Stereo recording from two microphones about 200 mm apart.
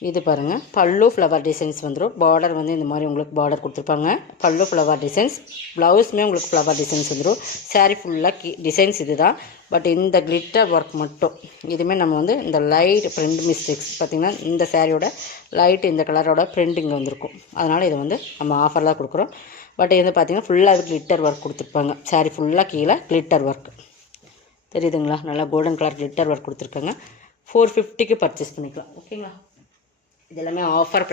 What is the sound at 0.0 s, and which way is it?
A woman's voice, 45° left (ahead or behind).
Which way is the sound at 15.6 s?
50° left (ahead or behind).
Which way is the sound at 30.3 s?
40° left (ahead or behind).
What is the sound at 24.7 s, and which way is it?
Speech, 30° left (ahead or behind).